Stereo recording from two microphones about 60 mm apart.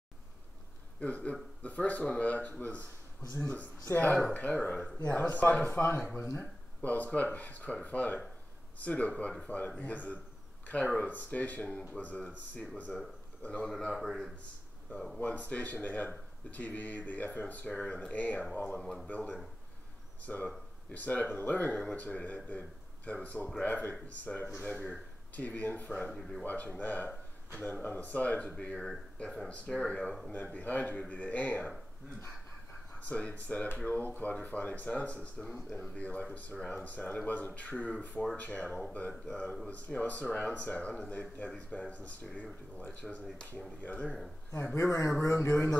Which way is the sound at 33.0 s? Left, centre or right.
Left.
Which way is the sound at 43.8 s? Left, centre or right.
Left.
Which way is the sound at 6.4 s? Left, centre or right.
Left.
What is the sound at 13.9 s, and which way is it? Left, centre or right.
Speech, centre.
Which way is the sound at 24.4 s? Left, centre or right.
Left.